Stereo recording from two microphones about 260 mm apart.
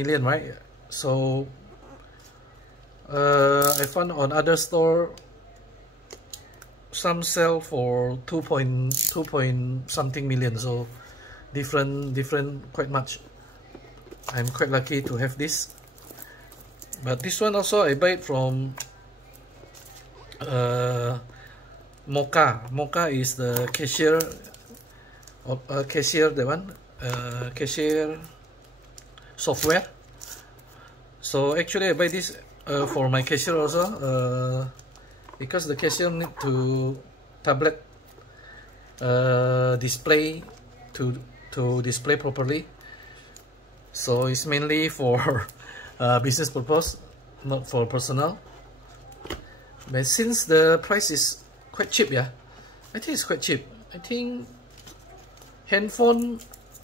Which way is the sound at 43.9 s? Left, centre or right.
Centre.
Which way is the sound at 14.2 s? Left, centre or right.
Centre.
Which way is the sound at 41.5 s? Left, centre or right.
Centre.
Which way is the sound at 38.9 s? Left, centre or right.
Centre.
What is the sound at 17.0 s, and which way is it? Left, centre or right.
Speech, centre.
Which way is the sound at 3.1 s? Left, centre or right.
Centre.